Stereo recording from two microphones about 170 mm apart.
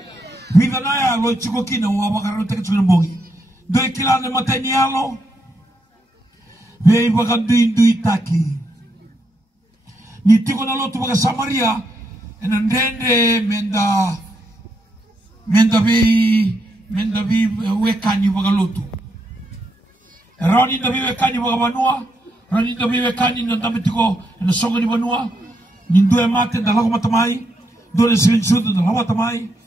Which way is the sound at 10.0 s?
20° right (ahead or behind).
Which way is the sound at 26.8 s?
15° left (ahead or behind).